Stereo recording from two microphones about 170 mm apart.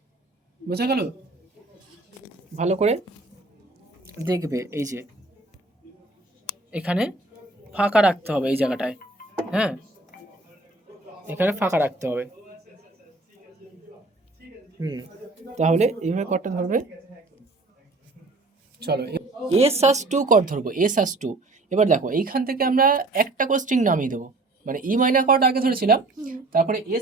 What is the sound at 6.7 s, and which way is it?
Speech, 5° right (ahead or behind).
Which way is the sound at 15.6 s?
40° right (ahead or behind).